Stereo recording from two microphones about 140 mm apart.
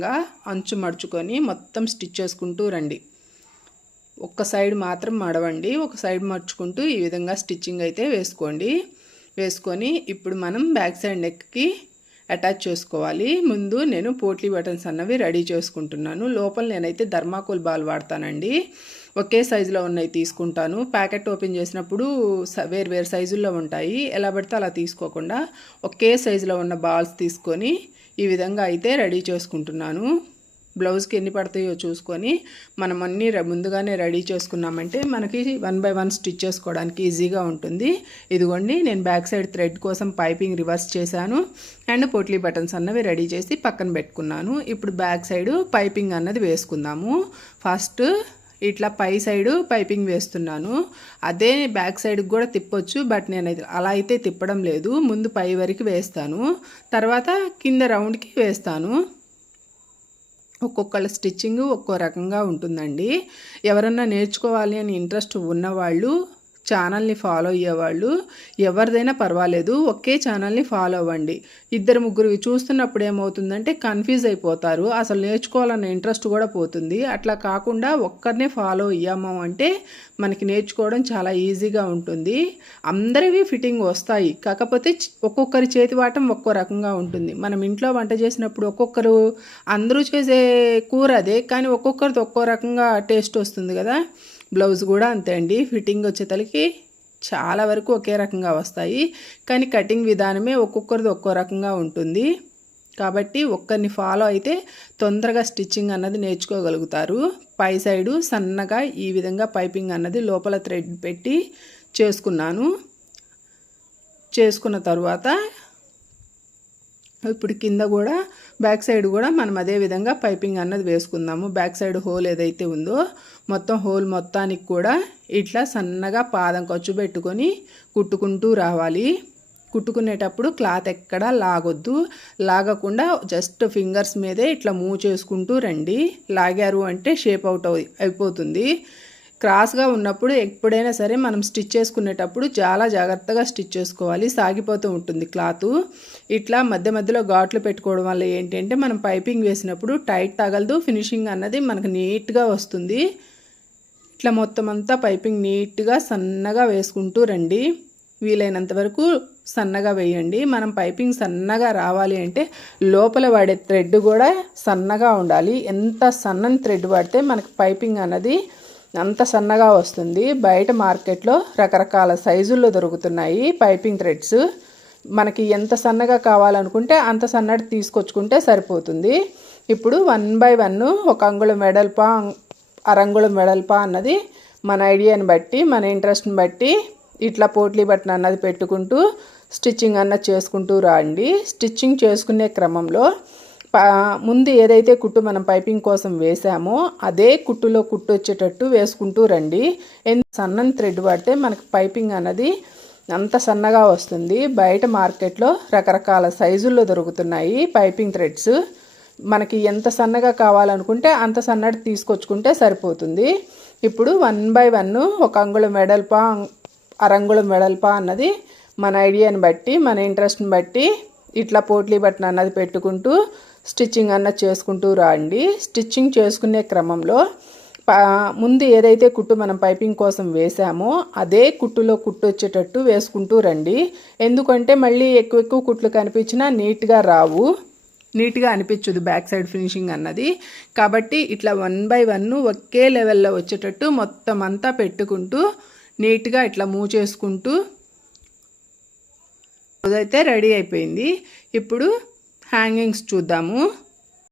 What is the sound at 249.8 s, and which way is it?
Speech, 5° left (ahead or behind).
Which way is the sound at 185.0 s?
30° right (ahead or behind).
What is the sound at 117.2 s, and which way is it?
Speech, 5° left (ahead or behind).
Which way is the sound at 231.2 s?
30° right (ahead or behind).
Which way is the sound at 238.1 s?
15° left (ahead or behind).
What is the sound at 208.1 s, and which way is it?
A woman's voice, 25° right (ahead or behind).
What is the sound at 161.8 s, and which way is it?
Speech, 5° left (ahead or behind).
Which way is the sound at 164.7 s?
25° right (ahead or behind).